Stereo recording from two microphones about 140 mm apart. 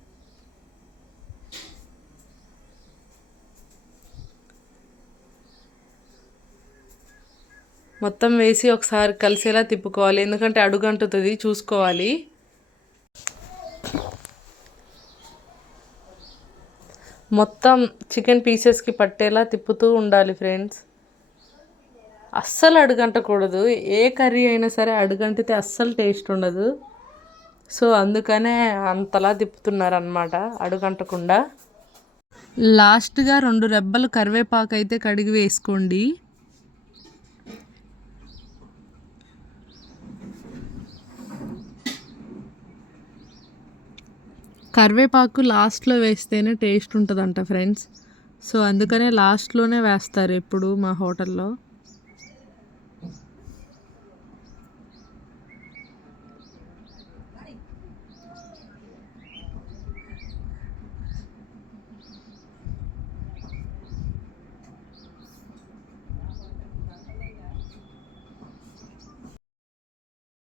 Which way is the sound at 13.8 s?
20° left (ahead or behind).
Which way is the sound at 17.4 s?
10° left (ahead or behind).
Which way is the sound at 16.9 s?
5° left (ahead or behind).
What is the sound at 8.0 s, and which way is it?
Speech, 10° left (ahead or behind).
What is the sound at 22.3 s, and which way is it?
A woman's voice, 10° left (ahead or behind).